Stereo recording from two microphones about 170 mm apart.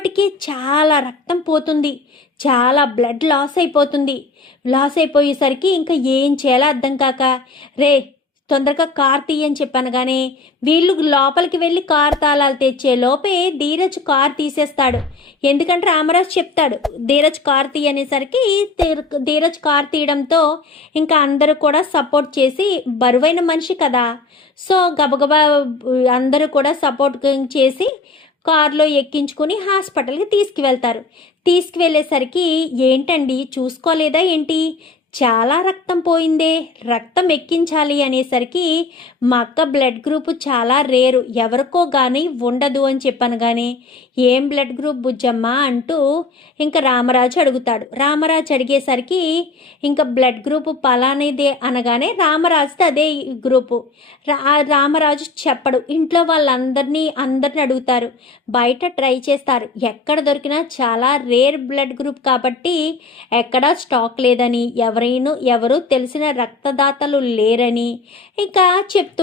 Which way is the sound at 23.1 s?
30° left (ahead or behind).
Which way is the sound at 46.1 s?
30° left (ahead or behind).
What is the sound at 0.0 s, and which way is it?
Speech, 30° left (ahead or behind).